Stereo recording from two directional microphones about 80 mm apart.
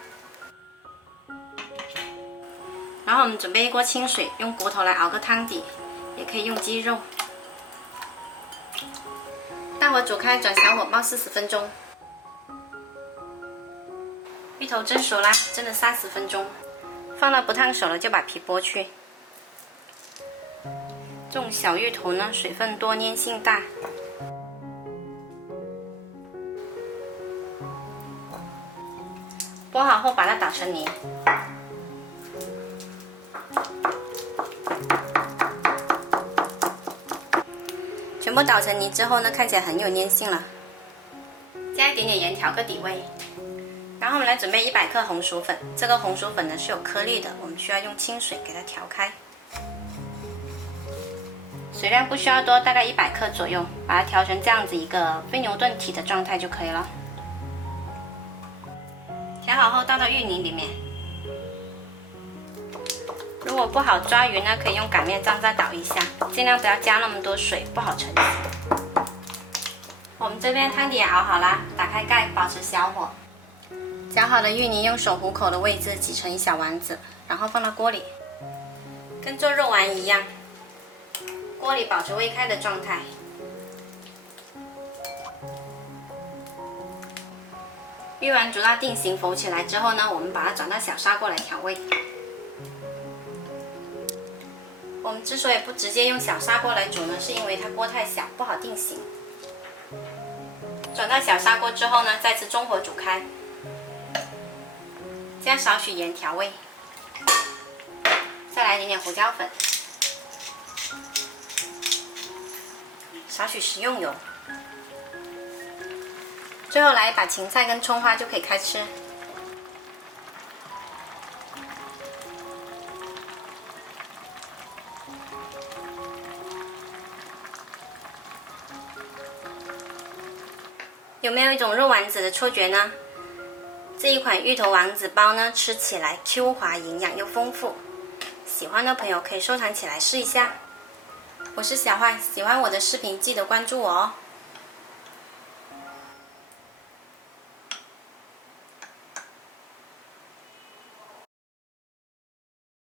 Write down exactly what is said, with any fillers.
然后我们准备一锅清水，用骨头来熬个汤底，也可以用鸡肉。大火煮开，转小火煲四十分钟。芋头蒸熟啦，蒸了三十分钟，放到不烫手了就把皮剥去。这种小芋头呢，水分多，粘性大。剥好后把它打成泥。全部捣成泥之后呢，看起来很有粘性了。加一点点盐调个底味。然后我们来准备一百克红薯粉，这个红薯粉呢是有颗粒的，我们需要用清水给它调开。水量不需要多，大概一百克左右，把它调成这样子一个非牛顿体的状态就可以了。调好后倒到芋泥里面。如果不好抓匀呢，可以用擀面杖再捣一下，尽量不要加那么多水，不好成型。我们这边汤底也熬好啦，打开盖，保持小火。搅好的芋泥用手虎口的位置挤成一小丸子，然后放到锅里，跟做肉丸一样，锅里保持微开的状态。芋丸煮到定型浮起来之后呢，我们把它转到小砂锅来调味。我们之所以不直接用小砂锅来煮呢，是因为它锅太小，不好定型。转到小砂锅之后呢，再次中火煮开。加少许盐调味，再来一点点胡椒粉，少许食用油，最后来一把芹菜跟葱花就可以开吃。有没有一种肉丸子的错觉呢？这一款芋头丸子包呢，吃起来 Q 滑，营养又丰富。喜欢的朋友可以收藏起来试一下。我是小坏，喜欢我的视频记得关注我哦。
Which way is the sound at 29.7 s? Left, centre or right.
Centre.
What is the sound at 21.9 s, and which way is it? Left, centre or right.
A woman's voice, right.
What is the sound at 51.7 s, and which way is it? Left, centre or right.
A woman's voice, right.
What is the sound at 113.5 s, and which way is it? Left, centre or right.
Speech, right.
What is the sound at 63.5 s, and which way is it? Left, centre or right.
A woman's voice, centre.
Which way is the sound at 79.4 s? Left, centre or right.
Right.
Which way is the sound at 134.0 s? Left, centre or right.
Right.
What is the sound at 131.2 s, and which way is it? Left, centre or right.
A woman's voice, right.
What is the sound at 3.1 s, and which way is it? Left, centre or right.
Speech, centre.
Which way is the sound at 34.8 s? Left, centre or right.
Centre.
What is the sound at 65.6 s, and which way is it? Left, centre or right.
Speech, centre.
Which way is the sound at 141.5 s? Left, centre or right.
Right.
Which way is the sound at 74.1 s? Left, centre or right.
Right.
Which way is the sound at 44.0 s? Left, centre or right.
Right.